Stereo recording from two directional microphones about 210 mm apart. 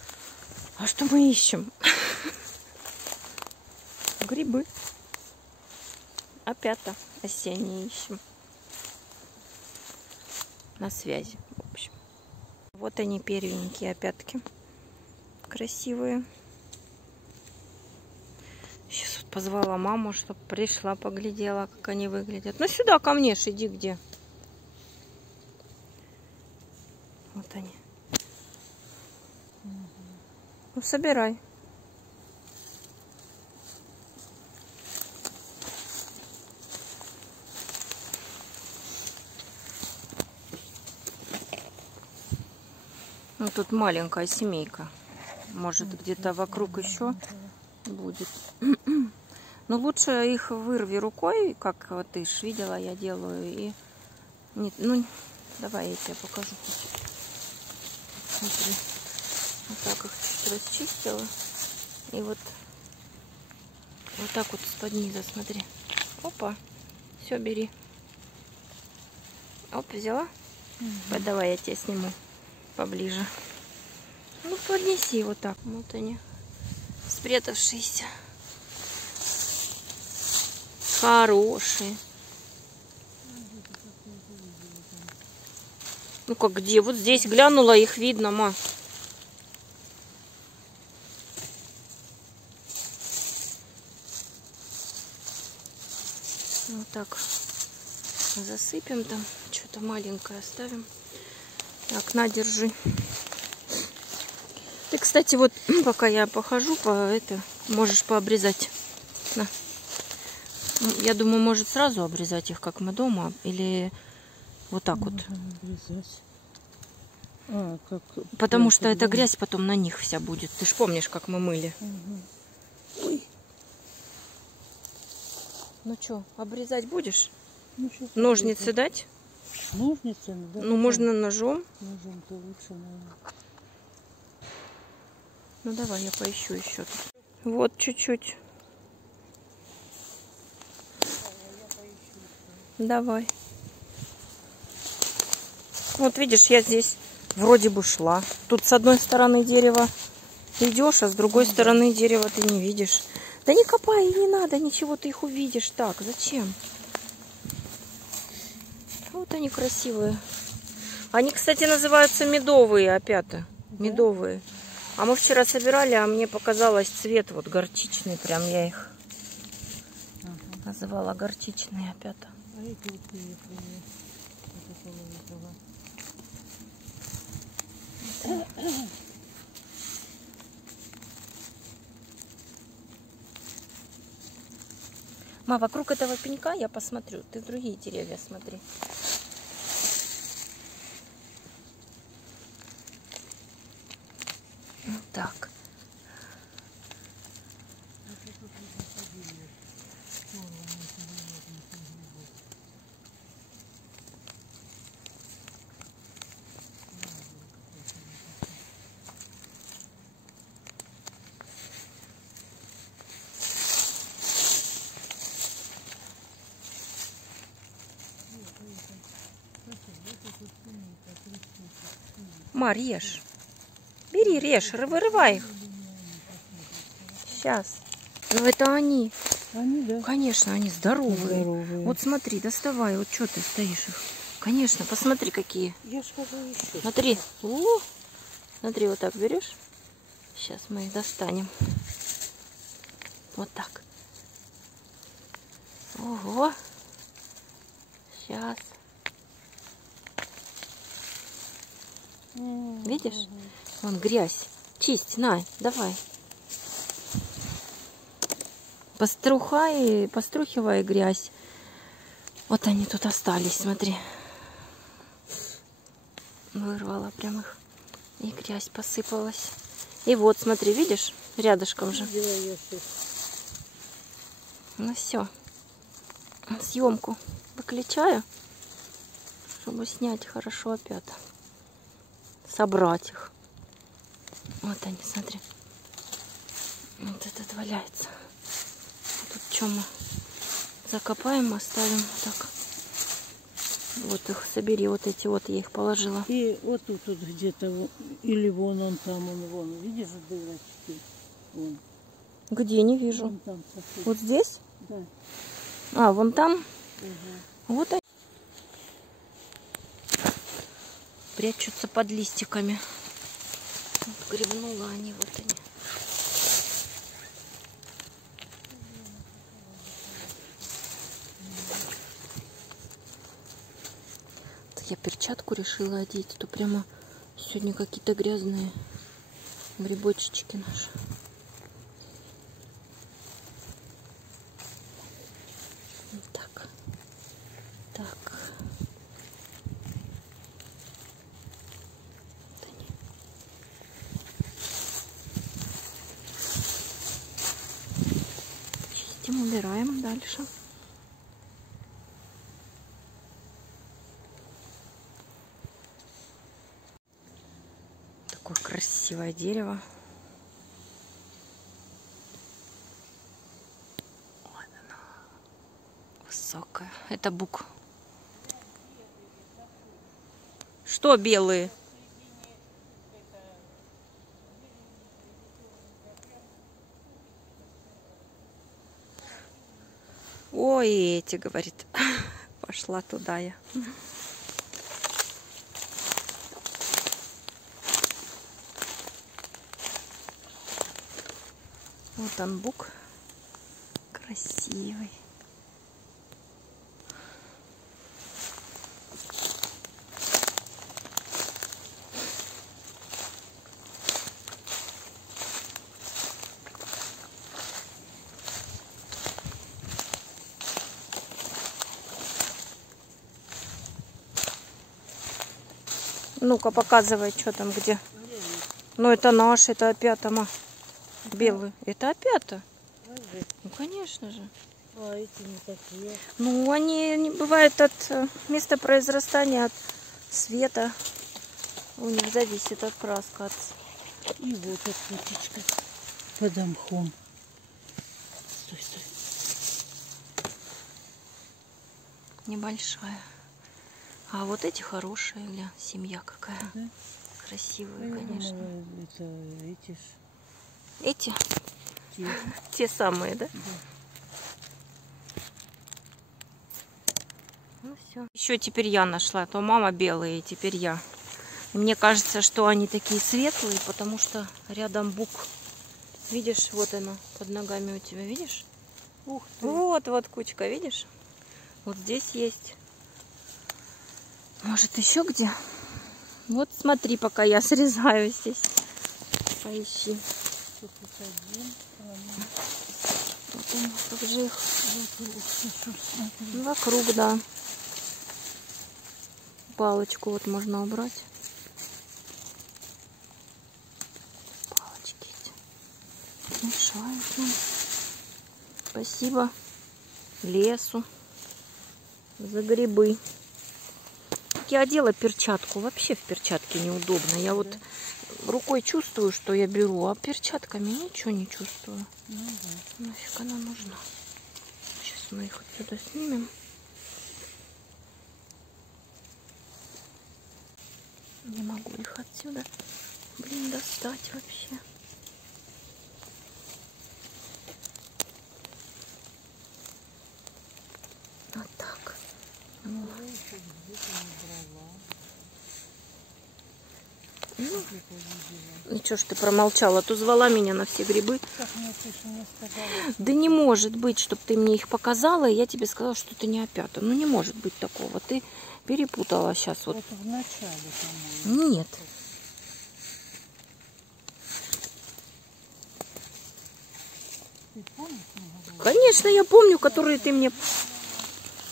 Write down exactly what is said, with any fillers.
А что мы ищем? Грибы. Опята осенние ищем. На связи, в общем. Вот они, первенькие опятки. Красивые. Сейчас вот позвала маму, чтобы пришла, поглядела, как они выглядят. Ну сюда, ко мне ж иди, где. Вот они. Ну собирай. Ну тут маленькая семейка. Может где-то вокруг еще будет. Но лучше их вырви рукой, как вот ты ж видела, я делаю. И не, ну давай я тебе покажу. Смотри. Вот так их чуть расчистила. И вот вот так вот с-под низа, смотри. Опа. Все, бери. Оп, взяла? Угу. Давай я тебя сниму поближе. Ну, поднеси вот так. Вот они, спрятавшиеся. Хорошие. Ну как где? Вот здесь глянула, их видно, ма. Вот так засыпем там. Что-то маленькое оставим. Так, на, держи. Ты, кстати, вот пока я похожу, по это можешь пообрезать. На. Я думаю, может сразу обрезать их, как мы дома, или вот так вот. А, как Потому что эта грязь потом на них вся будет. Ты ж помнишь, как мы мыли. Угу. Ой. Ну что, обрезать будешь? Ну, ножницы это... дать? Ножницами, да? Ну, можно ножом. Ножом-то лучше, наверное. Ну, давай, я поищу еще тут. Вот, чуть-чуть. Давай. Вот, видишь, я здесь вроде бы шла. Тут с одной стороны дерева идешь, а с другой ну, стороны да. дерева ты не видишь. Да не копай, не надо, ничего, ты их увидишь. Так, зачем? Вот они красивые. Они, кстати, называются медовые опята. Да? Медовые. А мы вчера собирали, а мне показалось цвет вот горчичный. Прям я их ага. называла горчичные опята. А эти вот Ма, вокруг этого пенька я посмотрю. Ты другие деревья смотри. Вот так. Ма, режь. Бери, режь, вырывай их. Сейчас. Ну это они. Они, да? Конечно, они здоровые. здоровые. Вот смотри, доставай. Вот что ты стоишь их. Конечно, посмотри какие. Я скажу еще. Смотри. О! Смотри, вот так берешь. Сейчас мы их достанем. Вот так. Ого. Сейчас. Видишь? Вон грязь. Чисть, на, давай. Пострухай, пострухивай грязь. Вот они тут остались, смотри. Вырвала прям их. И грязь посыпалась. И вот, смотри, видишь? Рядышком же. Ну все. Съемку выключаю, чтобы снять хорошо опята. собрать их. Вот они, смотри. Вот этот валяется. А тут что мы закопаем, оставим так. Вот их собери, вот эти вот я их положила. И вот тут вот где-то, или вон он там, он вон, видишь дырочки? Вон. Где, не вижу. Вон там, вот здесь? Да. А, вон там? Угу. Вот они. Прячутся под листиками. Вот гребнула они, вот они. Я перчатку решила одеть, то прямо сегодня какие-то грязные грибочечки наши. Так, так. Чистим, убираем дальше. Такое красивое дерево. Вот оно. Высокое. Это бук. Что белые? Ой, эти, говорит. Пошла туда я. Вот он бук, красивый. Ну-ка, показывай, что там где. Ну, это наш, это опята-ма. Белый. Это опята. Ну, конечно же. А эти не такие. Ну, они не бывают от места произрастания, от света. У них зависит от краска. От... И вот отпутечка под мхом. Стой, стой. Небольшая. А вот эти хорошие, гля, семья какая. Да? Красивые, я конечно. Думала, это эти ж. Эти? Те, Те самые, да? Да. Ну все. Еще теперь я нашла. То мама белые, теперь я. И мне кажется, что они такие светлые, потому что рядом бук. Видишь, вот она под ногами у тебя, видишь? Ух ты. Вот, вот кучка, видишь? Вот здесь есть. Может, еще где? Вот смотри, пока я срезаю здесь. Поищи. Тут один, вот он, как же их вокруг, да. Палочку вот можно убрать. Палочки эти мешают нам. Спасибо лесу за грибы. Я одела перчатку, вообще в перчатке неудобно. Я вот рукой чувствую, что я беру, а перчатками ничего не чувствую. Ну, да. Нафиг она нужна. Сейчас мы их отсюда снимем. Не могу их отсюда, блин, достать вообще. Вот так. Ну. Ну, ну что ж ты промолчала, то звала меня на все грибы. Как мне, ты не сказала, да не может быть, чтобы ты мне их показала, и я тебе сказала, что это не опята. Ну не может быть такого. Ты перепутала сейчас. Вот. Это в начале, по-моему. Нет. Ты помнишь? Конечно, я помню, которые ты мне...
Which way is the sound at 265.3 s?
10° left (ahead or behind).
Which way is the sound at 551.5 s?
15° left (ahead or behind).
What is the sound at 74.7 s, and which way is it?
Speech, 5° left (ahead or behind).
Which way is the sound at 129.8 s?
5° left (ahead or behind).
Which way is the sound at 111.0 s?
5° left (ahead or behind).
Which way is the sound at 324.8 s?
15° right (ahead or behind).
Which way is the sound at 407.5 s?
5° left (ahead or behind).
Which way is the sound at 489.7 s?
15° right (ahead or behind).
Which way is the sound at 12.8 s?
Centre (ahead or behind).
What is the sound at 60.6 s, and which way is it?
Speech, 10° right (ahead or behind).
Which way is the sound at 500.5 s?
5° right (ahead or behind).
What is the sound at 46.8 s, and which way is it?
Speech, 15° right (ahead or behind).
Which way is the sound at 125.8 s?
20° left (ahead or behind).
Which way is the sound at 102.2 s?
15° left (ahead or behind).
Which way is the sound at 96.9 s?
Centre (ahead or behind).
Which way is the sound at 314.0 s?
5° left (ahead or behind).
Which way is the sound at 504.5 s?
Centre (ahead or behind).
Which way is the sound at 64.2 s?
10° right (ahead or behind).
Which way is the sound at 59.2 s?
15° right (ahead or behind).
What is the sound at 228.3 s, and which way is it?
Speech, 5° left (ahead or behind).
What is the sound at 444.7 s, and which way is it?
Speech, centre (ahead or behind).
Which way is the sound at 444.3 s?
Centre (ahead or behind).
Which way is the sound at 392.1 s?
10° left (ahead or behind).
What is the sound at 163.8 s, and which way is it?
Speech, 5° left (ahead or behind).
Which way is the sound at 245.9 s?
5° left (ahead or behind).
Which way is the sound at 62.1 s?
15° right (ahead or behind).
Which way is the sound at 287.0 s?
5° left (ahead or behind).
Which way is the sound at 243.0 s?
5° left (ahead or behind).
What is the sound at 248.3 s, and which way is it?
Speech, 10° left (ahead or behind).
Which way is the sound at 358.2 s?
Centre (ahead or behind).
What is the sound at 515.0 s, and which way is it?
Speech, 10° left (ahead or behind).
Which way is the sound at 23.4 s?
20° left (ahead or behind).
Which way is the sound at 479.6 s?
15° right (ahead or behind).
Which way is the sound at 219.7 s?
5° left (ahead or behind).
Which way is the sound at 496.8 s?
15° right (ahead or behind).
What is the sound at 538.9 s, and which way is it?
Speech, 15° left (ahead or behind).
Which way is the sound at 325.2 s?
20° right (ahead or behind).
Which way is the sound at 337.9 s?
25° right (ahead or behind).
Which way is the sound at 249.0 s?
5° right (ahead or behind).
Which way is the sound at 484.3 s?
15° right (ahead or behind).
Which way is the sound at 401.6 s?
15° left (ahead or behind).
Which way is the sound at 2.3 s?
10° left (ahead or behind).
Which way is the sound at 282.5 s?
5° right (ahead or behind).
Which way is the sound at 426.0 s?
Centre (ahead or behind).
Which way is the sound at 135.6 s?
5° left (ahead or behind).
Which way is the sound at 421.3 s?
5° left (ahead or behind).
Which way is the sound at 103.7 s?
15° left (ahead or behind).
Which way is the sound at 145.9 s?
10° left (ahead or behind).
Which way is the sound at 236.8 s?
5° left (ahead or behind).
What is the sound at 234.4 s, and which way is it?
Speech, centre (ahead or behind).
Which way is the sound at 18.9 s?
Centre (ahead or behind).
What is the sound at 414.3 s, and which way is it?
Whip, centre (ahead or behind).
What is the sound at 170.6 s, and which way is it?
Speech, 10° right (ahead or behind).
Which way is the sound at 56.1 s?
Centre (ahead or behind).